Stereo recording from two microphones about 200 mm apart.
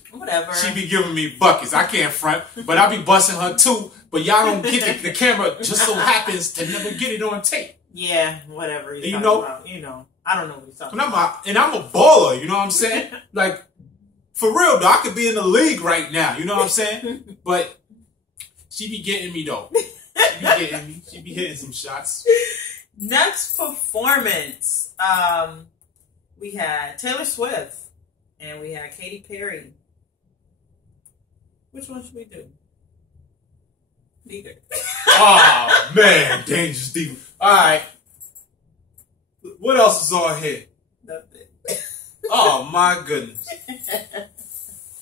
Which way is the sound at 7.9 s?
15° left (ahead or behind).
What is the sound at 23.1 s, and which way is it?
Speech, 15° left (ahead or behind).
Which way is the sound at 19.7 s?
15° left (ahead or behind).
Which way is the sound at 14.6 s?
Centre (ahead or behind).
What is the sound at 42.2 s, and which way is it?
Speech, 10° left (ahead or behind).